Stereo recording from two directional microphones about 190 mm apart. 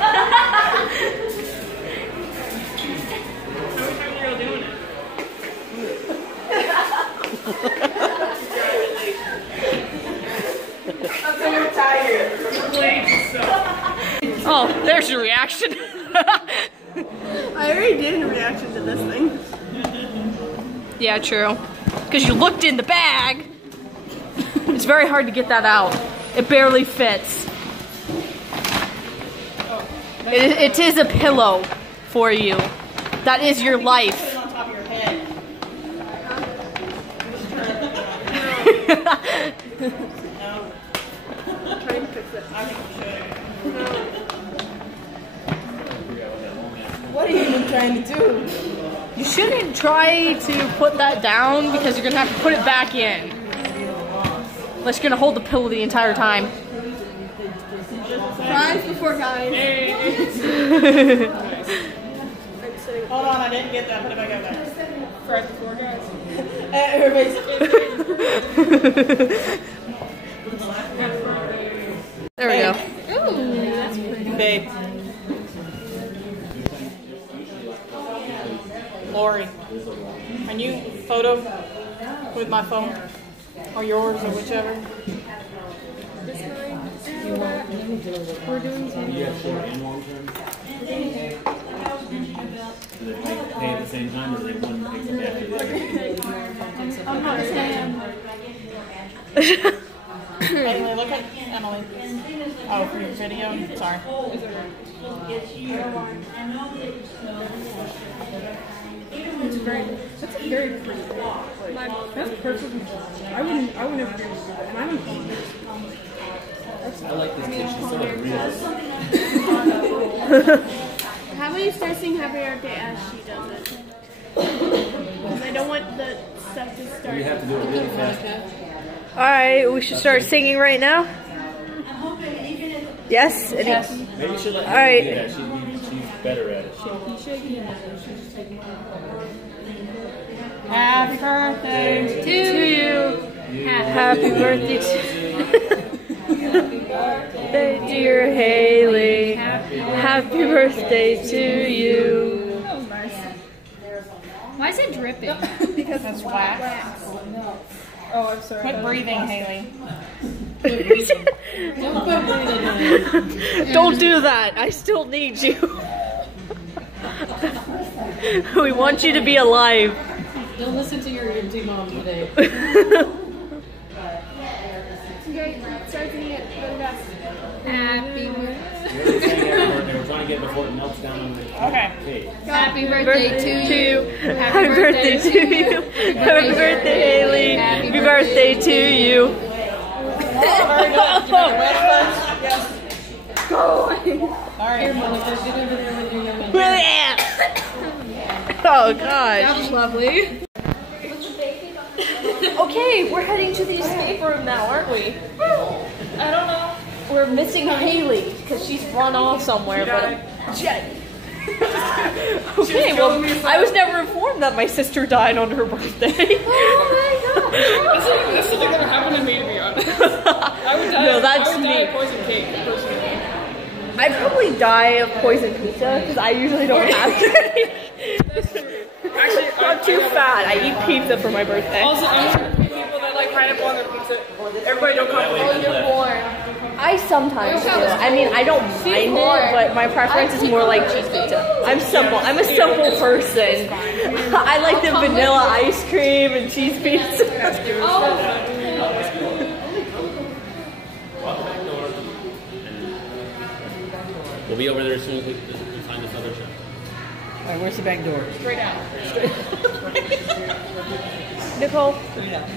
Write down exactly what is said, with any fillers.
doing it. I'm so tired. Oh, there's your reaction. I already did a reaction to this thing. Yeah, true. Because you looked in the bag. It's very hard to get that out. It barely fits. It, it is a pillow for you. That is your life. On top of your head. No. I'm trying to fix it. I think you should. No. What are you even trying to do? You shouldn't try to put that down because you're gonna have to put it back in. Unless you're gonna hold the pillow the entire time. Fries before guys. Hey. Hold on, I didn't get that. Put it back up there. Fries before guys. Everybody's There we go. Ooh, that's pretty. Babe. Lori, can you photo with my phone? Or yours, or whichever? This line? You want We're doing something. Yeah, short and long term. Do they pay at the same time, or they one takes it after the other? Anyway, look at Emily. Oh, for your video? Sorry. It's very, that's a very pretty thing. Like, that's perfect. I wouldn't, I would never do that. And I don't know. I like this dish. It's sort of real. How about you start saying Happy Birthday as she does it? Because I don't want the stuff to start. You have to do it really fast. Alright, we should start singing right now. Yes? Yes. Maybe you should let her do that. She, she's better at it. Shaky, shaky. Happy birthday to you. Happy birthday to you. Dear Haley. Happy birthday to you. That was nice. Why is it dripping? Because it's wax. Oh, I'm sorry. Quit breathing, Haley. Quit breathing. Don't quit breathing, Haley. Don't do that. I still need you. We want you to be alive. Don't listen to your empty mom today. Happy birthday. We're trying to get before it melts down on the cake. Happy birthday to you. Happy birthday to you. Happy birthday, Haley. Happy birthday to you. Go away. Alright. Oh god. That was lovely. Okay, we're heading to the escape room now, aren't we? I don't know. We're missing Haley because she's run off somewhere, but okay. Well, I was never informed that my sister died on her birthday. Oh my god! This isn't gonna happen to me, to be honest. I would die. No, that's I would die me. Of poison cake, personally. I'd probably die of poison pizza because I usually don't have cake. Actually, I'm too fat. I eat pizza for my birthday. Also, I'm one of the people that like pineapple on their pizza. Everybody don't come. Oh, you're born. I sometimes do. I mean, I don't mind it, but my preference is more like cheese pizza. I'm simple. I'm a simple person. I like the vanilla ice cream and cheese pizza. We'll be over there as soon as we find this other show. Alright, where's the back door? Straight out. Straight. Nicole. Yeah.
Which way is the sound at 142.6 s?
10° left (ahead or behind).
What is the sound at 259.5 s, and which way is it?
Speech, 45° right (ahead or behind).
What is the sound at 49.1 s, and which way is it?
A woman's voice, 15° left (ahead or behind).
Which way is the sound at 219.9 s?
Centre (ahead or behind).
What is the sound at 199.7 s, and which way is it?
A woman's voice, 50° left (ahead or behind).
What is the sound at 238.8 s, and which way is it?
A woman's voice, 10° left (ahead or behind).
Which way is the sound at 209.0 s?
25° right (ahead or behind).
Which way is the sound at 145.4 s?
Centre (ahead or behind).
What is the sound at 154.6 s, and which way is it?
A woman's voice, 55° left (ahead or behind).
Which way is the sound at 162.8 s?
Centre (ahead or behind).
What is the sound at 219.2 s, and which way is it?
A man's voice, 20° left (ahead or behind).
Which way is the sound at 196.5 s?
Centre (ahead or behind).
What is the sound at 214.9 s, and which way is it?
A woman's voice, centre (ahead or behind).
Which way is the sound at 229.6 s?
15° right (ahead or behind).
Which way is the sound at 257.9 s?
45° right (ahead or behind).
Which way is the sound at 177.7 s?
60° left (ahead or behind).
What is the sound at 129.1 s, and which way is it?
A woman's voice, 5° left (ahead or behind).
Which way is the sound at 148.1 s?
Centre (ahead or behind).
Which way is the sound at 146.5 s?
5° left (ahead or behind).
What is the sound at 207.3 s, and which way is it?
A woman's voice, 20° right (ahead or behind).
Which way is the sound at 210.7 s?
5° right (ahead or behind).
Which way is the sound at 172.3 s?
5° left (ahead or behind).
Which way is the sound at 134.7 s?
10° left (ahead or behind).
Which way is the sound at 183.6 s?
5° left (ahead or behind).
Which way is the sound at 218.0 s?
45° left (ahead or behind).